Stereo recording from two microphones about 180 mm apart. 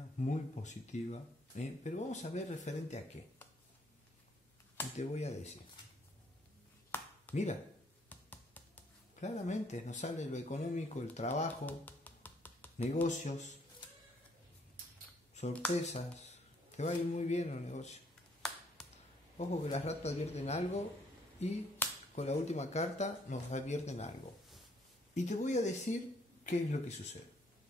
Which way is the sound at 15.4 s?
40° left (ahead or behind).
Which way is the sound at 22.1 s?
35° left (ahead or behind).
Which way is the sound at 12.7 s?
40° left (ahead or behind).